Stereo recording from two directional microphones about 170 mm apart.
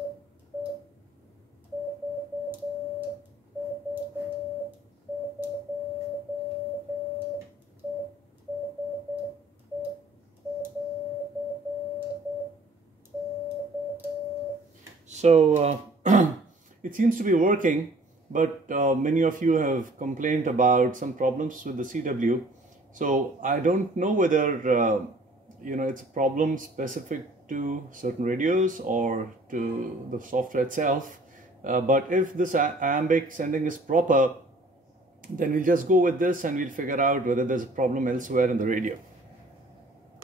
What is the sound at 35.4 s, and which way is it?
Speech, 55° right (ahead or behind).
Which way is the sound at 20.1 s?
50° right (ahead or behind).